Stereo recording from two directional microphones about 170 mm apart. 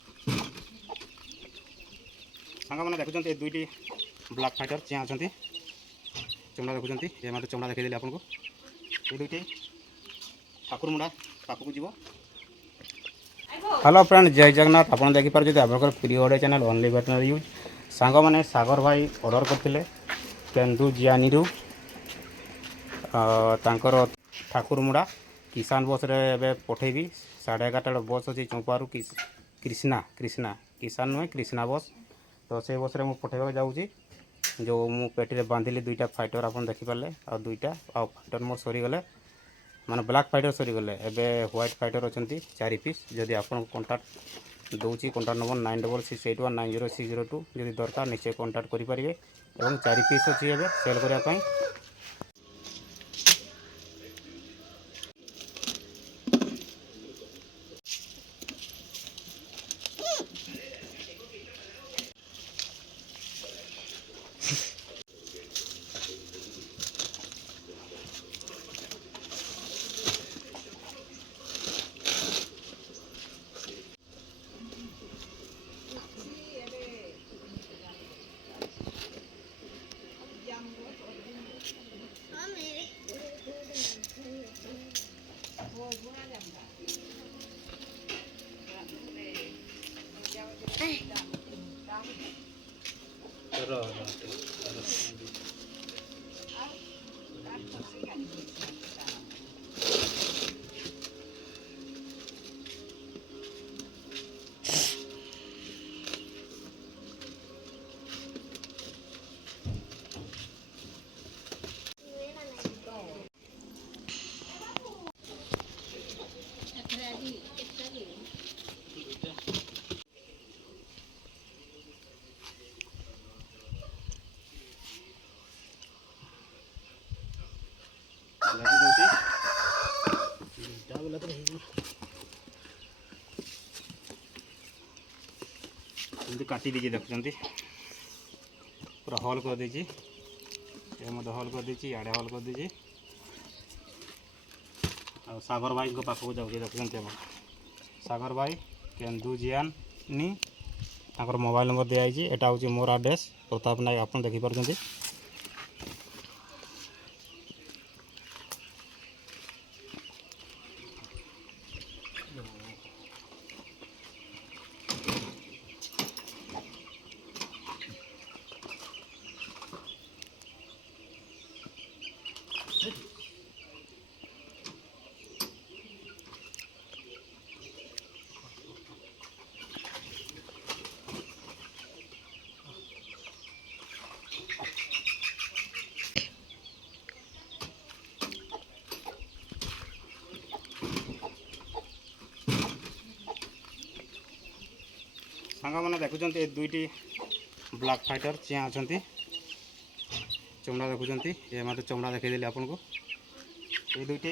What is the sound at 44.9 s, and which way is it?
Speech, 15° left (ahead or behind).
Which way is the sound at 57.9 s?
55° left (ahead or behind).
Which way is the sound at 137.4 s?
5° left (ahead or behind).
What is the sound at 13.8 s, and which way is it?
Speech, 15° left (ahead or behind).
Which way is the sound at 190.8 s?
Centre (ahead or behind).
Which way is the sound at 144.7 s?
Centre (ahead or behind).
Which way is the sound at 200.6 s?
5° right (ahead or behind).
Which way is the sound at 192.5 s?
Centre (ahead or behind).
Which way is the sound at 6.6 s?
5° right (ahead or behind).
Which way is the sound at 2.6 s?
Centre (ahead or behind).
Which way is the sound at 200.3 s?
10° left (ahead or behind).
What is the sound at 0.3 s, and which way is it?
Bird flight, centre (ahead or behind).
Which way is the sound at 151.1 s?
20° right (ahead or behind).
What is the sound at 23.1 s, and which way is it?
Speech, 15° left (ahead or behind).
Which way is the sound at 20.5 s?
30° left (ahead or behind).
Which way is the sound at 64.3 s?
5° left (ahead or behind).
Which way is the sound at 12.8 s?
Centre (ahead or behind).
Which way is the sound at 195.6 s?
Centre (ahead or behind).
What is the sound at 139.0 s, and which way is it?
Speech, centre (ahead or behind).